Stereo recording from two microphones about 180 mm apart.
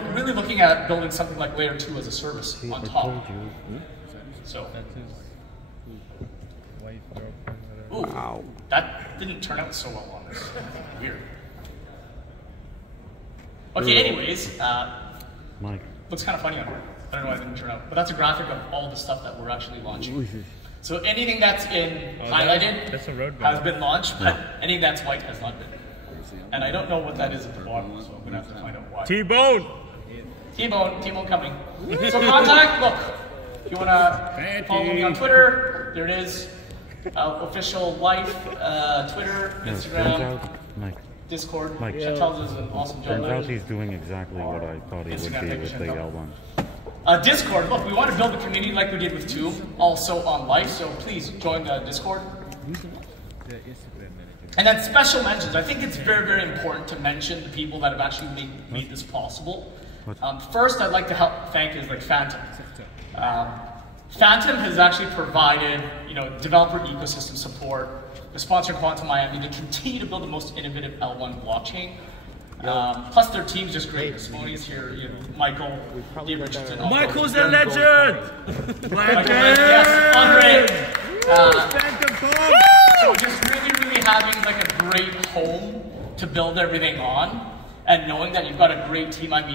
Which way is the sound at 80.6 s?
85° right.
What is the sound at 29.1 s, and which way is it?
A man's voice, 55° right (ahead or behind).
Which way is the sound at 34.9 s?
35° right (ahead or behind).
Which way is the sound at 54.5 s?
30° right (ahead or behind).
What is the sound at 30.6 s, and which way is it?
A man's voice, 35° right (ahead or behind).